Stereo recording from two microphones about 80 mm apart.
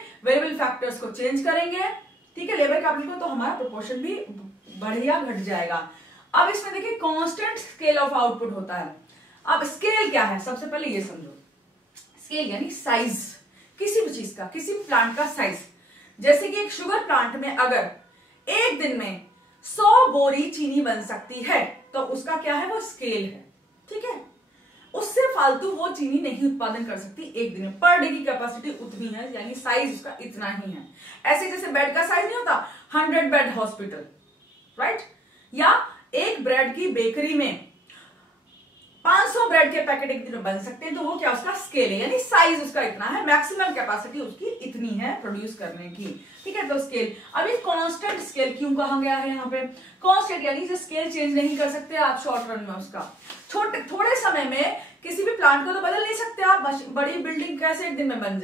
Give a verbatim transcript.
Variable factors को change करेंगे, ठीक है, लेबर कैपिटल को, तो हमारा प्रोपोर्शन भी बढ़िया घट जाएगा। अब इसमें देखिए कांस्टेंट स्केल ऑफ आउटपुट होता है। अब स्केल क्या है, सबसे पहले ये समझो, स्केल यानी साइज, किसी भी चीज का, किसी भी प्लांट का साइज। जैसे कि एक शुगर प्लांट में अगर एक दिन में सौ बोरी चीनी बन सकती है तो उसका क्या है, वो स्केल है, ठीक है। उससे फालतू वो चीनी नहीं उत्पादन कर सकती एक दिन में, पर डे की कैपेसिटी उतनी है, यानी साइज उसका इतना ही है। ऐसे जैसे बेड का साइज नहीं होता, हंड्रेड बेड हॉस्पिटल, राइट, या एक ब्रेड की बेकरी में पांच सौ ब्रेड के पैकेट एक दिन में बन सकते हैं, तो वो क्या उसका स्केल है, यानी साइज उसका इतना है, मैक्सिमम कैपेसिटी उसकी इतनी है प्रोड्यूस करने की, ठीक है। तो स्केल, अभी कांस्टेंट स्केल क्यों कहा गया है यहाँ पे, कांस्टेंट यानी जो स्केल चेंज नहीं कर सकते आप शॉर्ट रन में उसका, छोटे थोड़े समय में किसी भी प्लांट को तो बदल नहीं सकते आप, बड़ी बिल्डिंग कैसे एक दिन में बन जाए।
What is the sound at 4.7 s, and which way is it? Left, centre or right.
A woman's voice, left.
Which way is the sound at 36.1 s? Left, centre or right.
Left.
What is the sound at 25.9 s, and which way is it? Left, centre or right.
A woman's voice, left.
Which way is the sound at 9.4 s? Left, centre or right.
Left.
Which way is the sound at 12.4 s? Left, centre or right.
Centre.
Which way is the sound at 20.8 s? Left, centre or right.
Left.